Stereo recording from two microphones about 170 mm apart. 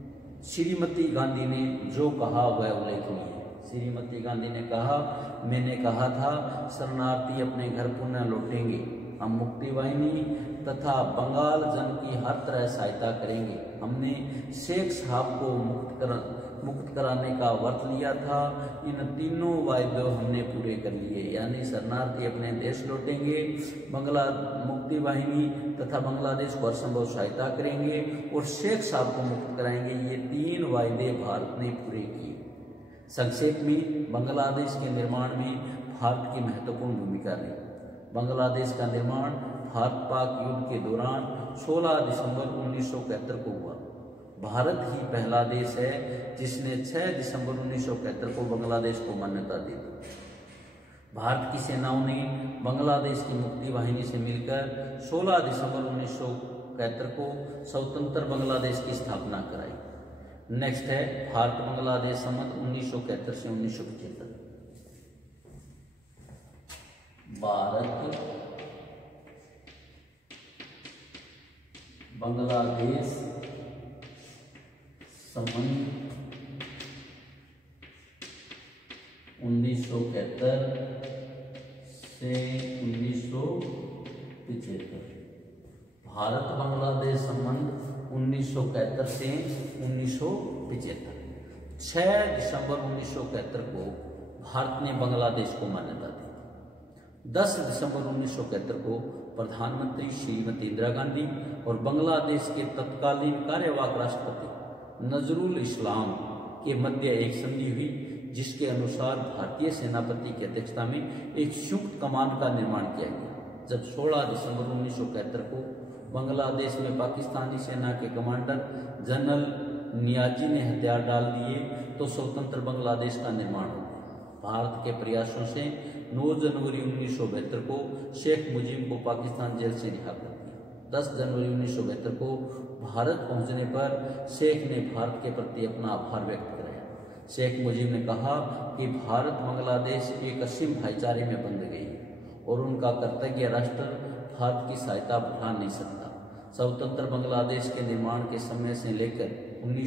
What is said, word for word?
श्रीमती गांधी ने जो कहा वह उल्लेखनीय है। श्रीमती गांधी ने कहा, मैंने कहा था शरणार्थी अपने घर पुनः लौटेंगे, हम मुक्ति वाहिनी तथा बंगाल जन की हर तरह सहायता करेंगे। हमने शेख साहब को मुक्त कर मुक्त कराने का व्रत लिया था। इन तीनों वायदे हमने पूरे कर लिए, यानी शरणार्थी अपने देश लौटेंगे, बंगला मुक्ति वाहिनी तथा बांग्लादेश को हर संभव सहायता करेंगे और शेख साहब को मुक्त कराएंगे। ये तीन वायदे भारत ने पूरे किए। संक्षेप में बांग्लादेश के निर्माण में भारत की महत्वपूर्ण भूमिका रही। बांग्लादेश का निर्माण भारत पाक युद्ध के दौरान सोलह दिसंबर उन्नीस सौ इकहत्तर को हुआ। भारत ही पहला देश है जिसने छह दिसंबर उन्नीस सौ इकहत्तर को बांग्लादेश को मान्यता दी। भारत की सेनाओं ने बांग्लादेश की मुक्ति वाहिनी से मिलकर सोलह दिसंबर उन्नीस सौ इकहत्तर को स्वतंत्र बांग्लादेश की स्थापना कराई। नेक्स्ट है भारत बांग्लादेश संबंध उन्नीस सौ इकहत्तर से उन्नीस सौ पचहत्तर। भारत बांग्लादेश संबंध उन्नीस सौ इकहत्तर से उन्नीस सौ पिछहत्तर। भारत बांग्लादेश संबंध उन्नीस सौ इकहत्तर से उन्नीस सौ पिछहत्तर। छह दिसंबर उन्नीस सौ इकहत्तर को भारत ने बांग्लादेश को मान्यता दी। दस दिसंबर उन्नीस सौ इकहत्तर को प्रधानमंत्री श्रीमती इंदिरा गांधी और बांग्लादेश के तत्कालीन कार्यवाहक राष्ट्रपति नजरुल इस्लाम के मध्य एक संधि हुई, जिसके अनुसार भारतीय सेनापति की अध्यक्षता में एक संयुक्त कमान का निर्माण किया गया। जब सोलह दिसंबर उन्नीस सौ इकहत्तर को बांग्लादेश में पाकिस्तानी सेना के कमांडर जनरल नियाजी ने हथियार डाल दिए तो स्वतंत्र बांग्लादेश का निर्माण हो गया। भारत के प्रयासों से नौ जनवरी उन्नीस सौ बहत्तर को शेख मुजीब को पाकिस्तान जेल से रिहा कर दिया। दस जनवरी उन्नीस सौ बहत्तर को भारत पहुंचने पर शेख ने भारत के प्रति अपना आभार व्यक्त कराया। शेख मुजीब ने कहा कि भारत बांग्लादेश एक असीम भाईचारे में बंध गई और उनका कर्तव्य राष्ट्र भारत की सहायता बढ़ा नहीं सकता। स्वतंत्र बांग्लादेश के निर्माण के समय से लेकर उन्नीस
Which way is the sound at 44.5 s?
15° right (ahead or behind).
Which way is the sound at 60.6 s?
20° right (ahead or behind).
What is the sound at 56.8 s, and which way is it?
A man's voice, 15° right (ahead or behind).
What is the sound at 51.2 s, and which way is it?
A man's voice, 15° right (ahead or behind).